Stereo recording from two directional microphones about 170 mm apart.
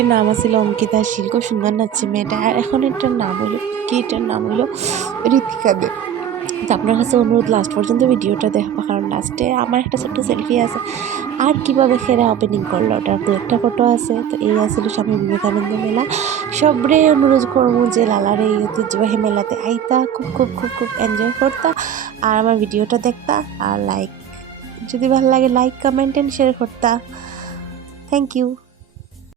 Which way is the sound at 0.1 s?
55° right (ahead or behind).